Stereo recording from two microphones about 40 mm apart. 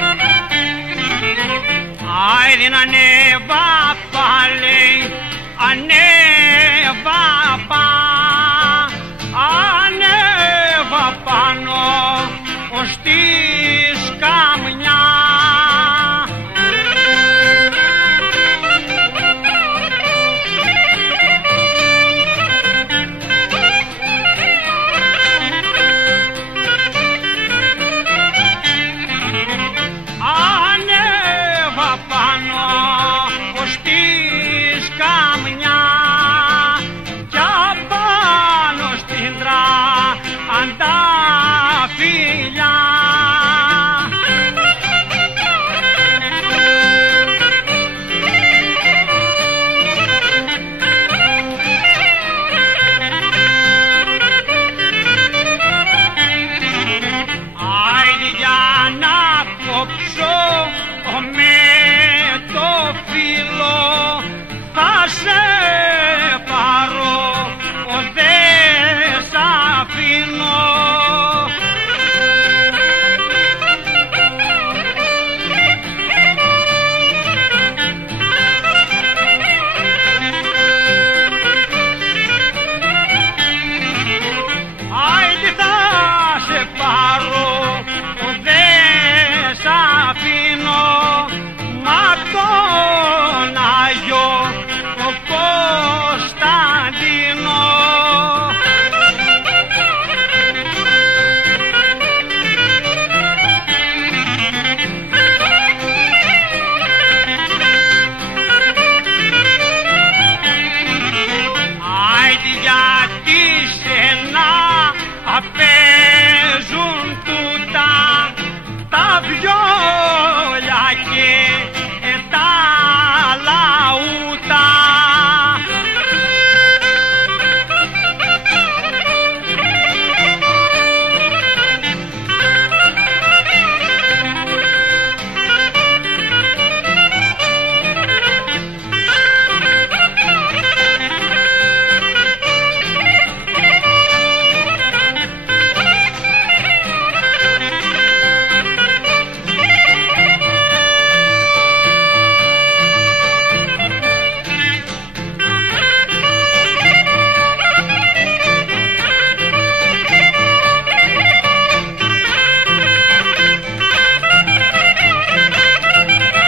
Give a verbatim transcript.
Aydinanne bapalle anne bapa anne bapano ostis kamnya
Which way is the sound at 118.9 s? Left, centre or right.
Right.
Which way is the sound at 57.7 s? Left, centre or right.
Right.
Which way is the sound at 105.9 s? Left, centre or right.
Right.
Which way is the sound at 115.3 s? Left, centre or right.
Right.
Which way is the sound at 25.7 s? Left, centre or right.
Right.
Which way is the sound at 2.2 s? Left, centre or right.
Right.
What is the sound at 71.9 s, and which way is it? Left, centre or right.
Music, right.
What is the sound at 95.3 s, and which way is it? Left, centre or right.
Music, right.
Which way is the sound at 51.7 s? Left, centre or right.
Right.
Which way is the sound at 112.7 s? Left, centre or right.
Right.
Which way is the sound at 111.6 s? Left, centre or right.
Right.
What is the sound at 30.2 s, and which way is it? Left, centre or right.
Music, right.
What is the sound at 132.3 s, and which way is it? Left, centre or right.
Clarinet, right.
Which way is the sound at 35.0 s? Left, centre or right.
Right.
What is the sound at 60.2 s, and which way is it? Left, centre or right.
Music, right.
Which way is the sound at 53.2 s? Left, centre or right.
Right.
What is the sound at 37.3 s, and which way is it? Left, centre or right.
Music, right.